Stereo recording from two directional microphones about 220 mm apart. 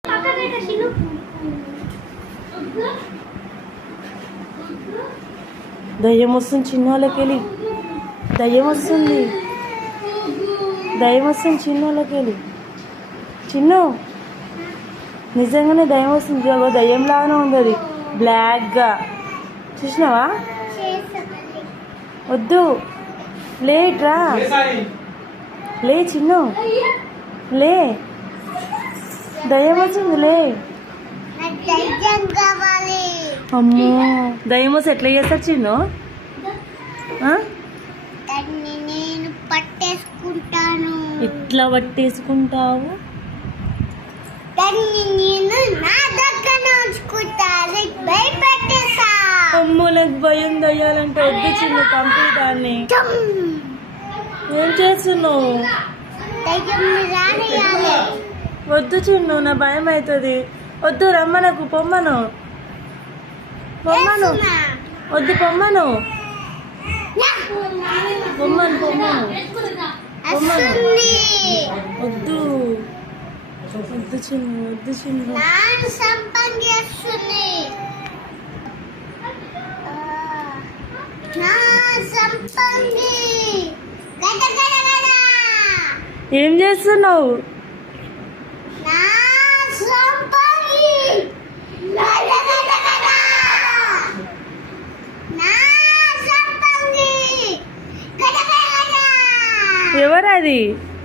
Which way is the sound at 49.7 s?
30° right (ahead or behind).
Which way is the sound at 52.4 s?
30° right (ahead or behind).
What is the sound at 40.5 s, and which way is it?
Child singing, 10° right (ahead or behind).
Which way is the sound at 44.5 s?
10° right (ahead or behind).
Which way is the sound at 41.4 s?
25° right (ahead or behind).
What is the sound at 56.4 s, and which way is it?
A child's voice, 10° right (ahead or behind).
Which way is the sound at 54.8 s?
25° right (ahead or behind).